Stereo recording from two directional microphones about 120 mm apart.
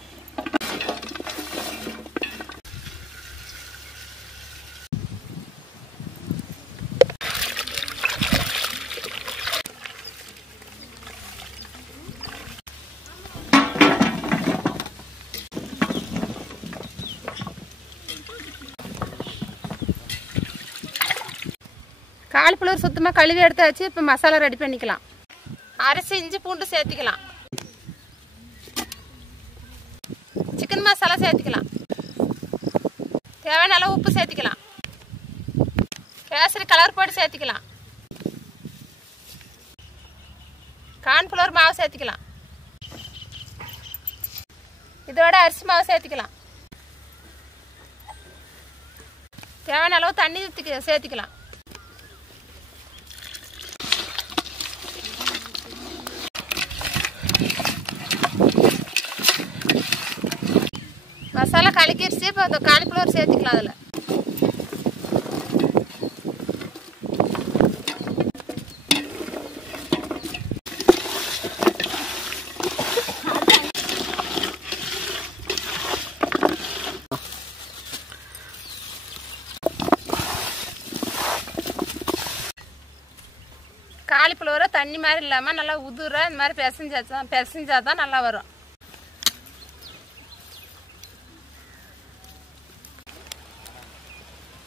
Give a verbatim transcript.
Cauliflower சுத்தமாக கழுவி எடுத்தாச்சு. இப்போ மசாலா ரெடி பண்ணிக்கலாம். அரைச்சி இஞ்சி பூண்டு சேர்த்துக்கலாம். சிக்கன் மசாலா சேர்த்துக்கலாம். தேவையான அளவு உப்பு சேர்த்துக்கலாம். கேசரி கலர் பொடி சேர்த்துக்கலாம். கார்ன்ஃப்ளவர் மாவு சேர்த்துக்கலாம். இதோட அரிசி மாவு சேர்த்துக்கலாம். தேவையான அளவு தண்ணி சேர்த்துக்கலாம். மசாலா கலக்கிடுச்சு. இப்போ அந்த காலிஃப்ளவர் சேர்த்துக்கலாம். அதில் காலிஃப்ளவரை தண்ணி மாதிரி இல்லாமல் நல்லா உதுற இந்த மாதிரி பிசைஞ்சா பிசைஞ்சாதான் நல்லா வரும்.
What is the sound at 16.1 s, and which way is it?
Boat, centre (ahead or behind).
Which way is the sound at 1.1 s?
5° left (ahead or behind).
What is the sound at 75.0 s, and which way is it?
Water, 10° right (ahead or behind).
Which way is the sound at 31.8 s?
85° right.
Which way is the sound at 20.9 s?
10° left (ahead or behind).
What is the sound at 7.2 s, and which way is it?
Trickle, centre (ahead or behind).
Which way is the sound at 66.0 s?
80° right.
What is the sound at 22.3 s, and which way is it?
Speech, centre (ahead or behind).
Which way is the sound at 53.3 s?
Centre (ahead or behind).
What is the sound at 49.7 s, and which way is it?
A woman's voice, centre (ahead or behind).